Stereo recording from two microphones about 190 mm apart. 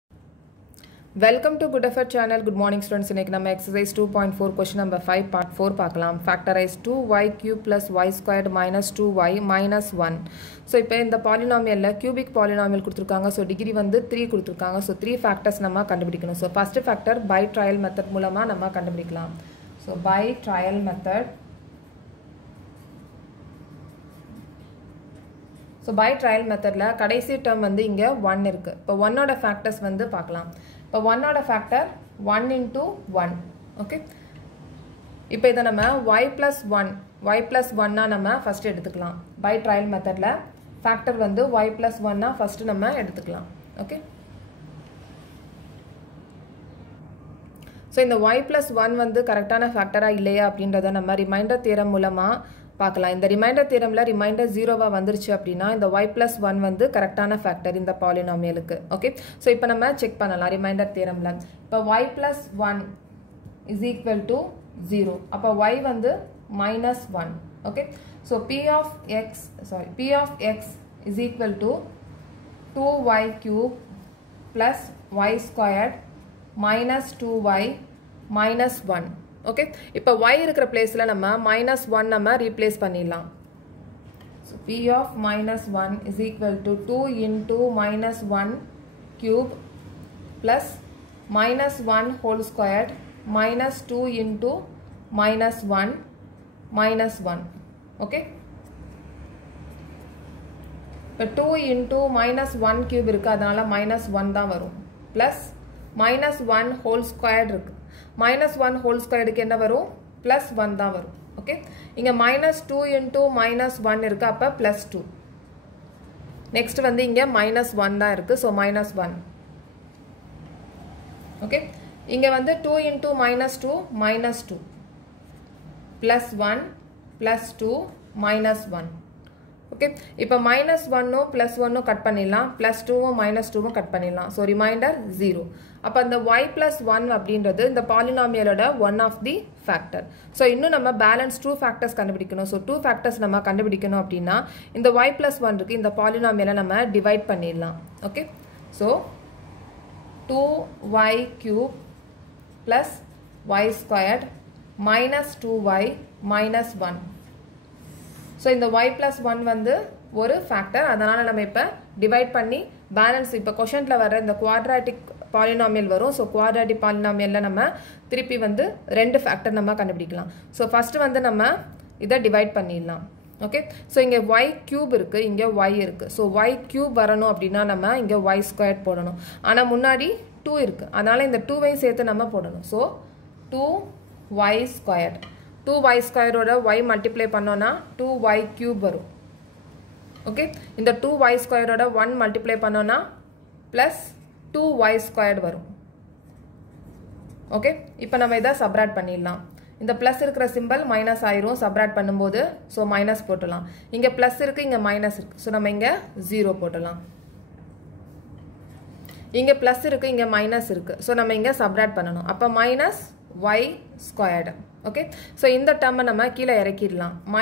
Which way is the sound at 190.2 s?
60° left (ahead or behind).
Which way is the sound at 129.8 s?
60° left (ahead or behind).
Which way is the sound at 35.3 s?
45° left (ahead or behind).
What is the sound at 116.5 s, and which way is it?
A woman's voice, 60° left (ahead or behind).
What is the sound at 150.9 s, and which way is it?
A woman's voice, 55° left (ahead or behind).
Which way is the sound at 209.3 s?
60° left (ahead or behind).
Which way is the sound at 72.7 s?
50° left (ahead or behind).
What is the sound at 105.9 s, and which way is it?
A woman's voice, 60° left (ahead or behind).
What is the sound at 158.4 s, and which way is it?
A woman's voice, 55° left (ahead or behind).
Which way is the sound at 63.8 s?
50° left (ahead or behind).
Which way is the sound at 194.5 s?
60° left (ahead or behind).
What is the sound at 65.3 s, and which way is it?
A woman's voice, 50° left (ahead or behind).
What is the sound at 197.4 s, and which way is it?
A woman's voice, 60° left (ahead or behind).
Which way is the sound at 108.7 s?
60° left (ahead or behind).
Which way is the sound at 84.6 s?
60° left (ahead or behind).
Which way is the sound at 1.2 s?
45° left (ahead or behind).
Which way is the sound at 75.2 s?
50° left (ahead or behind).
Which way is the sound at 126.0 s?
55° left (ahead or behind).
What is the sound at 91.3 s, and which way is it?
A woman's voice, 55° left (ahead or behind).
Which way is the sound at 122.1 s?
55° left (ahead or behind).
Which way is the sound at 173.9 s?
50° left (ahead or behind).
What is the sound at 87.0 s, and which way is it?
A woman's voice, 55° left (ahead or behind).